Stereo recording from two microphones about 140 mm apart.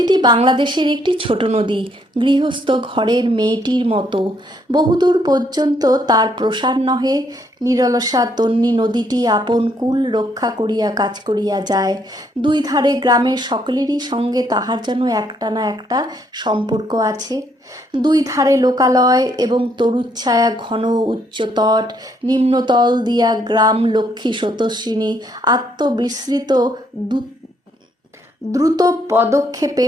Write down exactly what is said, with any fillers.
এটি বাংলাদেশের একটি ছোট নদী, গৃহস্থ ঘরের মেয়েটির মতো। বহুদূর পর্যন্ত তার প্রসার নহে। নিরলসা তন্বী নদীটি আপন কুল রক্ষা করিয়া কাজ করিয়া যায়। দুই ধারে গ্রামের সকলেরই সঙ্গে তাহার যেন একটা না একটা সম্পর্ক আছে। দুই ধারে লোকালয় এবং তরুচ্ছায়া ঘন উচ্চতট, নিম্নতল দিয়া গ্রাম লক্ষ্মী স্রোতস্বিনী আত্মবিস্মৃত দ্রুত পদক্ষেপে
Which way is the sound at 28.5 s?
25° right (ahead or behind).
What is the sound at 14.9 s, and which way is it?
Speech, 25° right (ahead or behind).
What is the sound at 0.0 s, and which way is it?
Speech, 30° right (ahead or behind).